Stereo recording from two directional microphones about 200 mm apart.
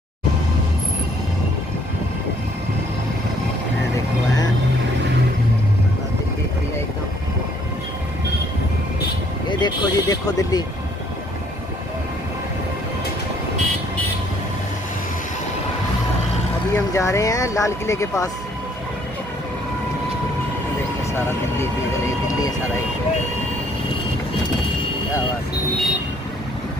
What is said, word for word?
देखो है दिल्ली खड़ी है एकदम। ये देखो जी, देखो दिल्ली। अभी हम जा रहे हैं लाल किले के पास। देखो सारा दिल्ली दिल्ली है सारा। क्या बात है।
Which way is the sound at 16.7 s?
15° left (ahead or behind).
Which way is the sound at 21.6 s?
15° left (ahead or behind).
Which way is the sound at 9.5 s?
20° left (ahead or behind).